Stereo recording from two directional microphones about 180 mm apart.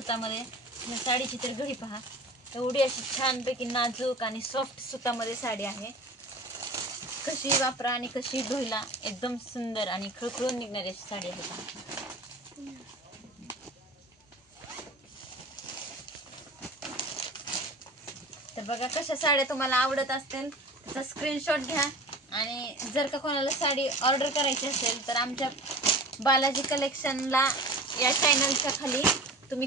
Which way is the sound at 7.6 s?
20° left (ahead or behind).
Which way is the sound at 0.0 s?
30° left (ahead or behind).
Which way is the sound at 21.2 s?
5° left (ahead or behind).